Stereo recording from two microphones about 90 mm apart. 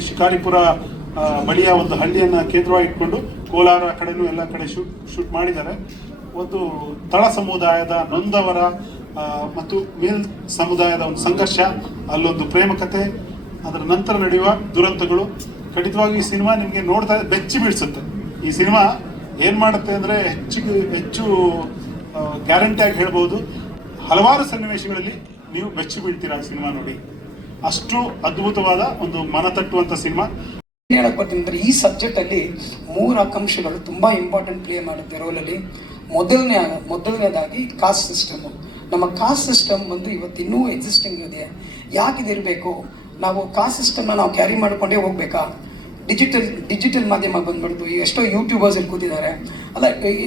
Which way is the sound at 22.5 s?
55° left (ahead or behind).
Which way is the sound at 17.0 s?
60° left (ahead or behind).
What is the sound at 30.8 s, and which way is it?
A woman's voice, 50° left (ahead or behind).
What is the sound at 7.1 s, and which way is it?
A man's voice, 60° left (ahead or behind).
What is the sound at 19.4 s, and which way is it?
A man's voice, 55° left (ahead or behind).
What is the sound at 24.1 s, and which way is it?
A man's voice, 55° left (ahead or behind).